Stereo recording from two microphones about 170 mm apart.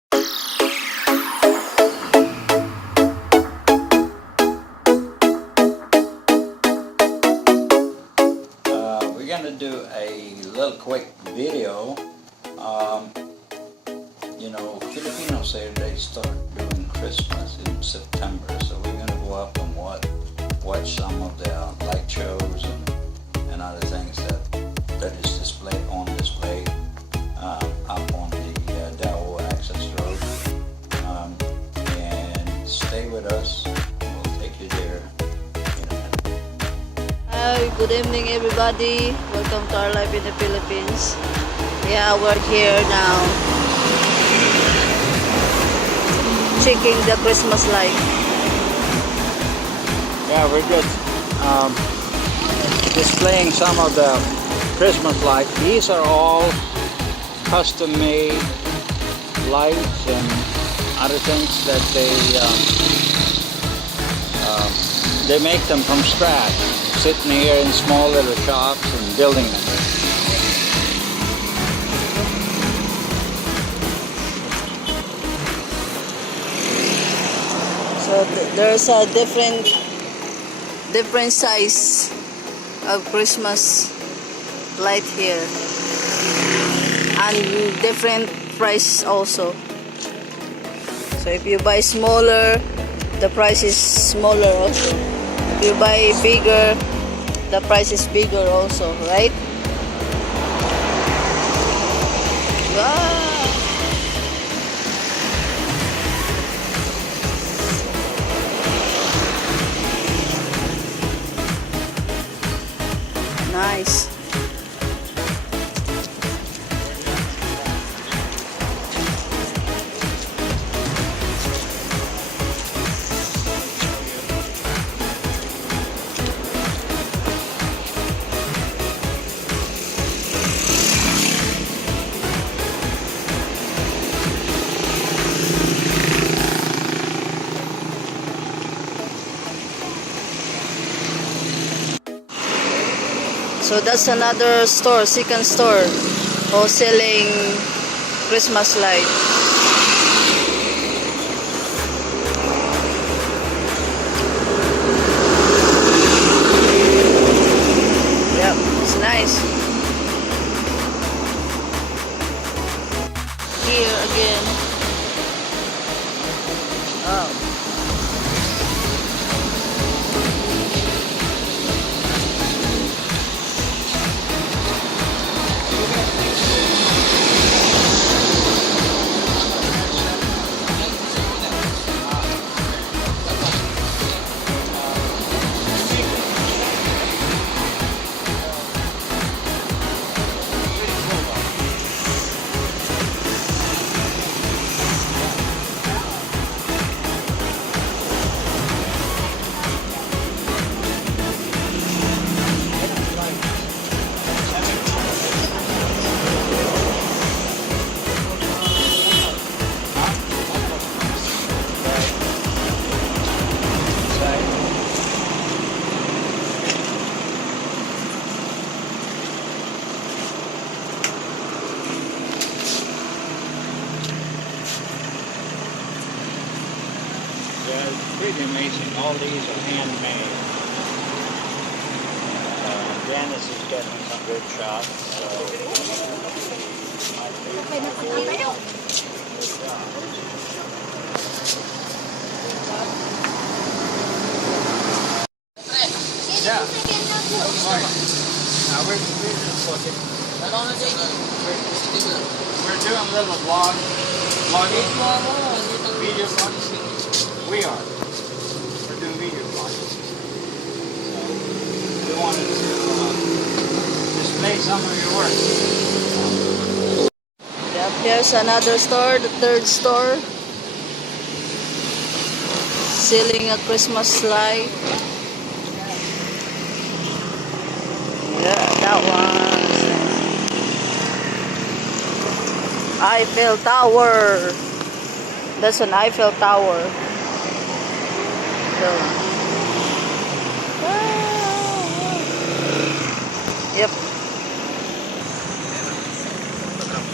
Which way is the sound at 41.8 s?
5° left (ahead or behind).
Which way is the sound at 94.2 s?
30° left (ahead or behind).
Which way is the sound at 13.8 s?
Centre (ahead or behind).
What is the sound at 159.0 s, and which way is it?
Vehicle, 10° left (ahead or behind).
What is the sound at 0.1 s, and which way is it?
Music, centre (ahead or behind).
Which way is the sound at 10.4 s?
5° left (ahead or behind).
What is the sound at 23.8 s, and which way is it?
Music, 5° left (ahead or behind).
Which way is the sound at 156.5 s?
40° right (ahead or behind).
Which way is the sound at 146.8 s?
5° left (ahead or behind).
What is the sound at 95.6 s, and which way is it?
Speech, 15° left (ahead or behind).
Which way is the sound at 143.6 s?
10° left (ahead or behind).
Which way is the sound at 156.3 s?
15° right (ahead or behind).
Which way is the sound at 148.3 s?
10° left (ahead or behind).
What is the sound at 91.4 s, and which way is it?
Speech, 15° left (ahead or behind).